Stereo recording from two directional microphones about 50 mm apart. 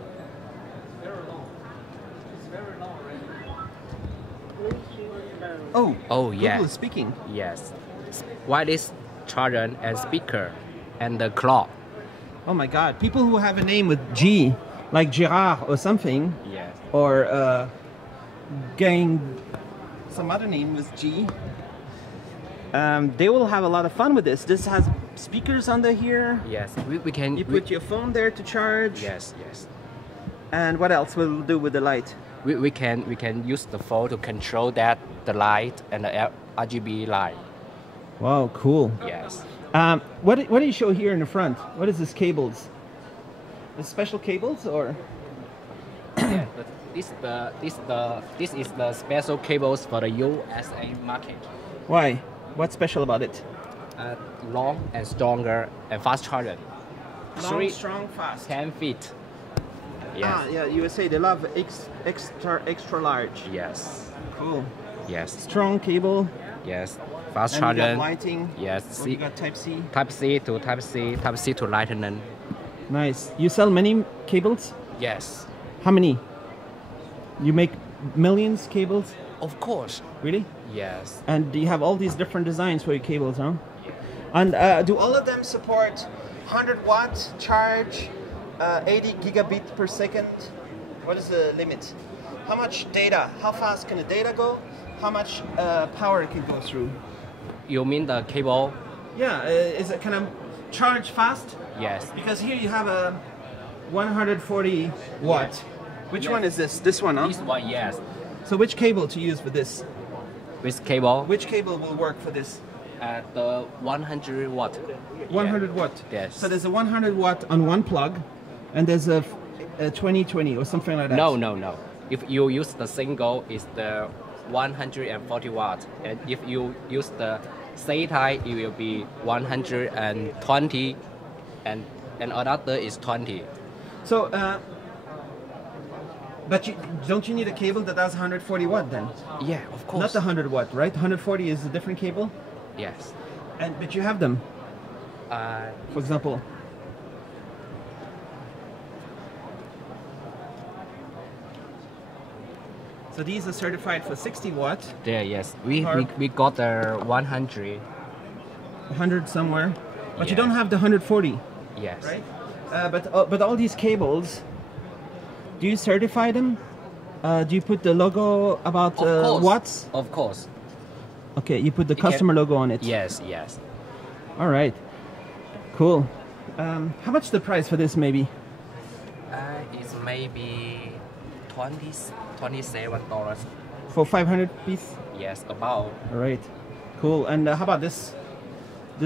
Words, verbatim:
Oh, oh yeah. Google is speaking. Yes. Wireless charger and speaker and the clock. Oh my God! People who have a name with G, like Girard or something. Yes. Or uh, Gang, some other name with G. Um, they will have a lot of fun with this. This has speakers under here. Yes, we, we can. You put we, your phone there to charge. Yes, yes. And what else will we do with the light? We, we can we can use the phone to control that the light and the R G B light. Wow, cool. Yes. Um, what what do you show here in the front? What is this cables? The special cables or? Yeah, but this the this the this is the special cables for the U S A market. Why? What's special about it? Uh, long and stronger and fast charging. Long, Three, strong, fast. Ten feet. Yes. Ah, yeah. U S A they love ex, extra extra large. Yes. Cool. Yes. Strong cable. Yes. Fast and charging. Lighting. Yes. Oh, you got Type C. Type C to Type C. Type C to Lightning. Nice. You sell many cables? Yes. How many? You make millions cables? Of course. Really? Yes. And you have all these different designs for your cables, huh? Yeah. And uh, do all of them support one hundred watt charge, uh, eighty gigabit per second? What is the limit? How much data? How fast can the data go? How much uh, power can go through? You mean the cable? Yeah. Uh, is it can I charge fast? Yes. Because here you have a one hundred forty watt. Yes. Which yes. one is this? This one, huh? This one, yes. So which cable to use for this? Which cable? Which cable will work for this? At the one hundred watt. one hundred yeah. watt? Yes. So there's a one hundred watt on one plug, and there's a, a twenty twenty or something like that? No, no, no. If you use the single, it's the one hundred forty watt. And if you use the C-type, it will be one hundred twenty, and, and another is twenty. So, uh, but you, don't you need a cable that does one hundred forty watt then? Yeah, of course. Not the one hundred watt, right? one hundred forty is a different cable? Yes. And but you have them? Uh, For example? So these are certified for sixty watt? Yeah, yes. We, we, we got the one hundred. one hundred somewhere? But yeah. you don't have the one hundred forty? Yes. Right? Uh, but, uh, but all these cables, do you certify them? Uh, do you put the logo about uh, watts? Of course. Okay, you put the you customer can... logo on it? Yes, yes. All right. Cool. Um, how much the price for this maybe? Uh, it's maybe twenty, twenty-seven dollars. For five hundred piece? Yes, about. All right. Cool. And uh, how about this?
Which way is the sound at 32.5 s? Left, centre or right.
Centre.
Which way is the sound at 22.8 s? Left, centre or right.
Centre.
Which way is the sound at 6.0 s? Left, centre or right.
Centre.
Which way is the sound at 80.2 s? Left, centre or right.
Centre.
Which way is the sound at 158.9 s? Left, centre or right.
Centre.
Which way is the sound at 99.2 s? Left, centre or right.
Centre.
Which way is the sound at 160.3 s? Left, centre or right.
Centre.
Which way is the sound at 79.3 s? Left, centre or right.
Centre.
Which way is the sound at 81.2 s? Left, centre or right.
Centre.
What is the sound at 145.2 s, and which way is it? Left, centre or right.
Speech, centre.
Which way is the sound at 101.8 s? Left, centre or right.
Centre.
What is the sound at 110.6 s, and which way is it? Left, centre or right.
Speech, right.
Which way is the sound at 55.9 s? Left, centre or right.
Centre.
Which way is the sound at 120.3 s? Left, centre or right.
Centre.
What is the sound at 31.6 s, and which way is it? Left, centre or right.
Speech, left.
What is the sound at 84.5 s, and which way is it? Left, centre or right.
Speech, centre.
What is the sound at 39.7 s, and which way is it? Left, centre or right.
A man's voice, centre.